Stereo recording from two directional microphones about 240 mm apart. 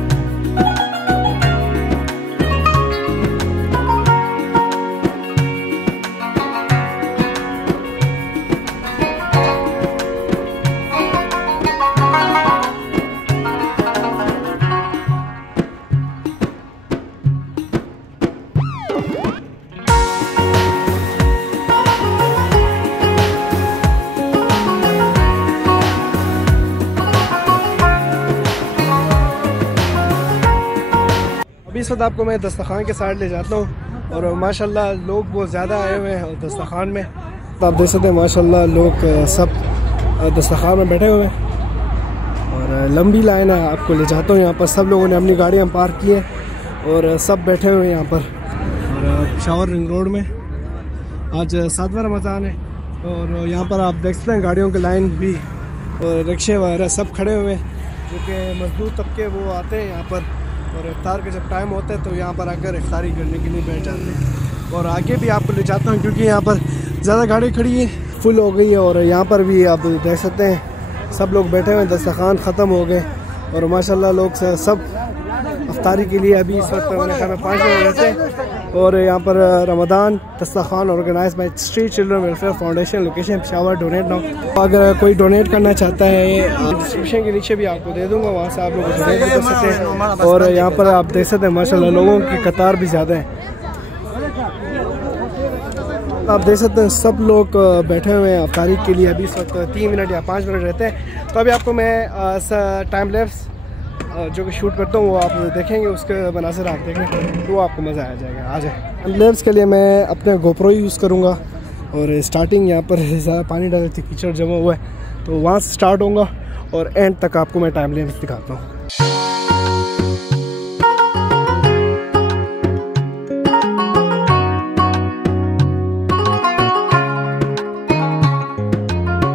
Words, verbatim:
इस वक्त आपको मैं दस्तरखान के साथ ले जाता हूँ और माशाल्लाह लोग बहुत ज़्यादा आए हुए हैं दस्तरखान में। तो आप देख सकते हैं माशाल्लाह लोग सब दस्तरखान में बैठे हुए हैं और लंबी लाइन है। आपको ले जाता हूँ यहाँ पर सब लोगों ने अपनी गाड़ियाँ पार्क की हैं और सब बैठे हुए हैं यहाँ पर और शावर रिंग रोड में। आज सातवां रमज़ान है और यहाँ पर आप देख सकते हैं गाड़ियों की लाइन भी और रिक्शे वगैरह सब खड़े हुए हैं जो कि मजदूर तबके वो आते हैं यहाँ पर और इफ्तार का जब टाइम होता है तो यहाँ पर आकर इफ्तारी करने के लिए बैठ जाते हैं। और आगे भी आपको ले जाता हूँ क्योंकि यहाँ पर ज़्यादा गाड़ी खड़ी है, फुल हो गई है और यहाँ पर भी आप देख सकते हैं सब लोग बैठे हुए हैं। दस्तरखान ख़त्म हो गए और माशाल्लाह लोग सब इफ्तारी के लिए अभी इस वक्त मेरे ख्याल में पाँच बजे रहते हैं। और यहाँ पर रमज़ान दस्तरखान organise by street children welfare foundation, location Peshawar. Donate now. अगर कोई डोनेट करना चाहता है डिस्क्रिप्शन के नीचे भी आपको दे दूंगा, वहाँ से आप लोग डोनेट कर सकते हैं। और यहाँ पर आप देख सकते हैं माशाल्लाह लोगों की कतार भी ज़्यादा है। आप देख सकते हैं सब लोग बैठे हुए हैं इफ्तारी के लिए। अभी इस वक्त तीन मिनट या पाँच मिनट रहते हैं। तो अभी आपको मैं टाइम लैप्स जो कि शूट करता हूँ वो आप देखेंगे, उसके बनासर आप देखें तो वो आपको मज़ा आ जाएगा। आ जाए टाइम लैप्स के लिए मैं अपने गोप्रो यूज़ करूँगा और स्टार्टिंग यहाँ पर ज़्यादा पानी डाल थी, कीचड़ जमा हुआ है तो वहाँ से स्टार्ट होगा और एंड तक आपको मैं टाइम लैप्स दिखाता हूँ।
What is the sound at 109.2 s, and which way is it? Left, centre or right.
Speech, centre.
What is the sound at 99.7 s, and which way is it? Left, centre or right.
Speech, centre.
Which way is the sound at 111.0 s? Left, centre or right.
Centre.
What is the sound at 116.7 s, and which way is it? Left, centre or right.
Speech, centre.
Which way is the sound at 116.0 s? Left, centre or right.
Centre.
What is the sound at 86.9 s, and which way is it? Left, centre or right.
Speech, centre.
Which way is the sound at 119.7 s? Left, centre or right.
Centre.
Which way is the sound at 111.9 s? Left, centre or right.
Left.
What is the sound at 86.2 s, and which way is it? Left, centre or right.
Speech, left.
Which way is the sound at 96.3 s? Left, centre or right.
Centre.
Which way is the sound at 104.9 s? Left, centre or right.
Centre.